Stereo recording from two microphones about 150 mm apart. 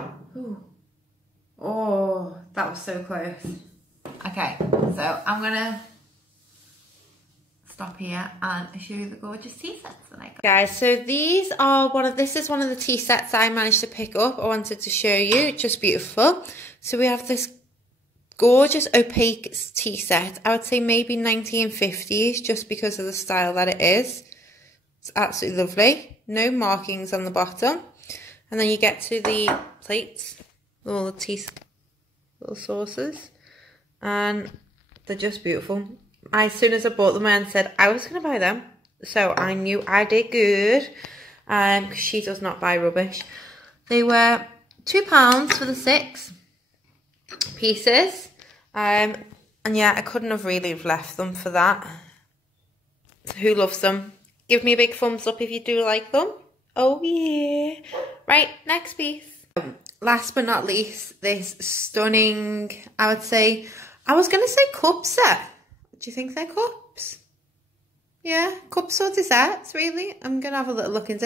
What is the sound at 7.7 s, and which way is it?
Speech, 10° right (ahead or behind).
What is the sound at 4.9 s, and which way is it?
Speech, 5° right (ahead or behind).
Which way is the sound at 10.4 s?
15° left (ahead or behind).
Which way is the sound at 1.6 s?
Centre (ahead or behind).